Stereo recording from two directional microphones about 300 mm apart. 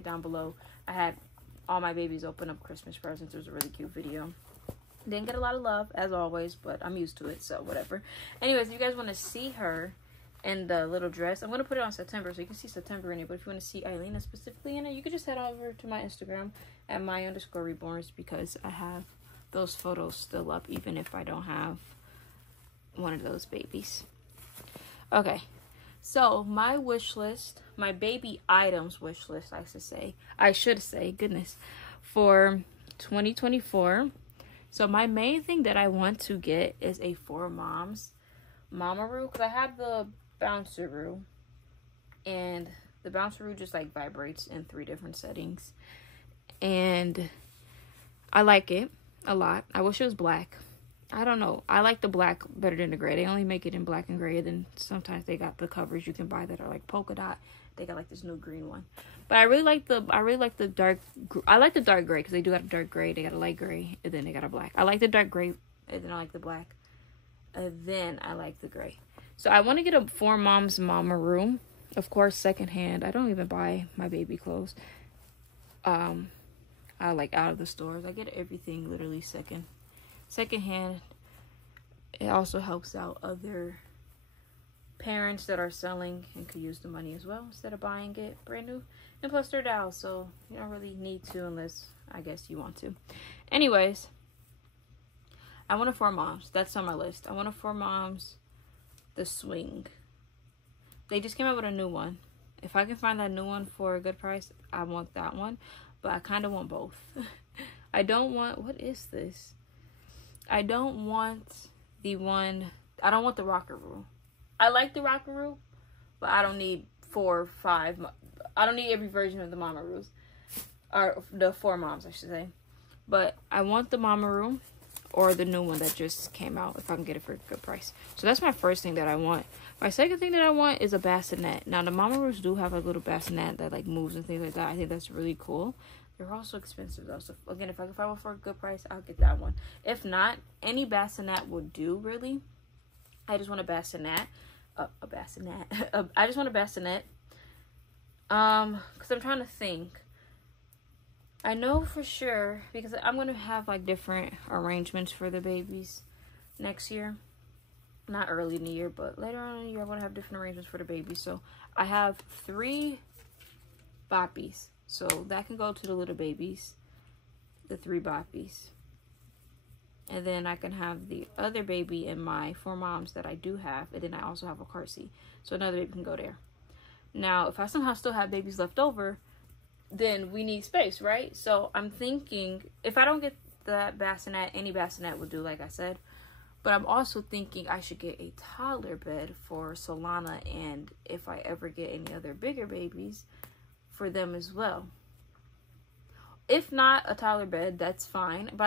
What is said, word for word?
down below. I had all my babies open up Christmas presents. It was a really cute video. Didn't get a lot of love, as always, but I'm used to it, so whatever. Anyways, if you guys want to see her in the little dress, I'm going to put it on September, so you can see September in it. But if you want to see Ailina specifically in it, you can just head over to my Instagram at my underscore reborns, because I have those photos still up, even if I don't have one of those babies. Okay, so my wish list, my baby items wish list, I should say, I should say, goodness, for twenty twenty-four. So my main thing that I want to get is a four moms Mamaroo, because I have the Bounceroo, and the Bounceroo just like vibrates in three different settings, and I like it a lot. I wish it was black. I don't know. I like the black better than the gray. They only make it in black and gray. Then sometimes they got the covers you can buy that are like polka dot. They got like this new green one. But I really like the I really like the dark I like the dark gray, because they do got a dark gray, they got a light gray, and then they got a black. I like the dark gray, and then I like the black. And then I like the gray. So I want to get a four moms Mamaroo. Of course, secondhand. I don't even buy my baby clothes. Um I like out of the stores. I get everything literally second. Secondhand. It also helps out other parents that are selling and could use the money as well instead of buying it brand new. And plus they're dolls, so you don't really need to unless I guess you want to. Anyways, I want a four moms. That's on my list. I want a four moms the swing. They just came out with a new one. If I can find that new one for a good price, I want that one. But I kind of want both. I don't want, what is this? I don't want the one, I don't want the Rockaroo. I like the Rockaroo, but I don't need four or five. I don't need every version of the Mamaroos. Or the four moms, I should say. But I want the Mamaroo or the new one that just came out if I can get it for a good price. So that's my first thing that I want. My second thing that I want is a bassinet. Now, the Mamaroos do have a little bassinet that like moves and things like that. I think that's really cool. They're also expensive though. So again, if I can find one for a good price, I'll get that one. If not, any bassinet will do, really. I just want a bassinet. Uh, a bassinet. I just want a bassinet. Um, because I'm trying to think. I know for sure, because I'm going to have like different arrangements for the babies next year. Not early in the year, but later on in the year, I want to have different arrangements for the babies. So I have three boppies. So that can go to the little babies. The three boppies. And then I can have the other baby in my four moms that I do have. And then I also have a car seat. So another baby can go there. Now, if I somehow still have babies left over, then we need space, right? So I'm thinking, if I don't get that bassinet, any bassinet will do, like I said. But I'm also thinking I should get a toddler bed for Solana. And if I ever get any other bigger babies, for them as well. If not a toddler bed, that's fine. But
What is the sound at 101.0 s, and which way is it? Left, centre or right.
Speech, centre.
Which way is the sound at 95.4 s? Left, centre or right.
Centre.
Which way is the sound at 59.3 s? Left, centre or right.
Left.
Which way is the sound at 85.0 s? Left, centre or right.
Centre.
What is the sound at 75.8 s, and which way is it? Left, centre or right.
Speech, left.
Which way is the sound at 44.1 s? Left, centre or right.
Centre.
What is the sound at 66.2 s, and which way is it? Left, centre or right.
Speech, centre.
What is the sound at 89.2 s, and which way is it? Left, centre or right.
A woman's voice, centre.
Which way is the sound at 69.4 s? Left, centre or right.
Left.